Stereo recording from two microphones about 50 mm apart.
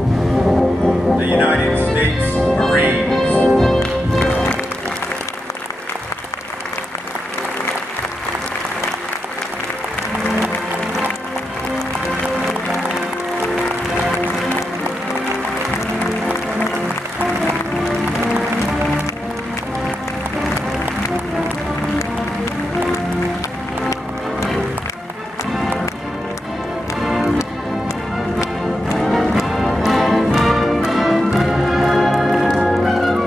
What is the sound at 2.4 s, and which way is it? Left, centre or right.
Music, centre.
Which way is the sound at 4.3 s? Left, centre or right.
Left.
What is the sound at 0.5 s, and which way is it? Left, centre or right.
Music, centre.